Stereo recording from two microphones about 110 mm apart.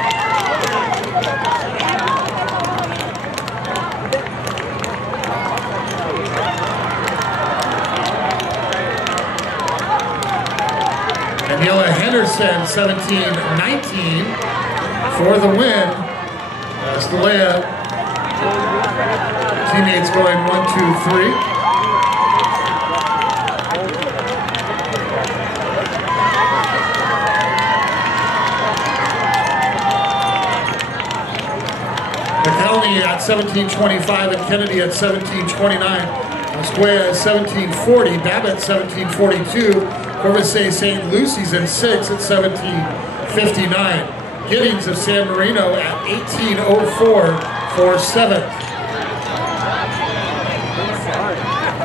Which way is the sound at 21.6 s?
Centre (ahead or behind).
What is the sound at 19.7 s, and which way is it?
A man's voice, 20° left (ahead or behind).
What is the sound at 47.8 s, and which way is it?
A man's voice, 25° left (ahead or behind).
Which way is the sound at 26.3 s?
Centre (ahead or behind).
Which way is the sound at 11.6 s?
25° left (ahead or behind).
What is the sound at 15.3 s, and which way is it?
A man's voice, 20° left (ahead or behind).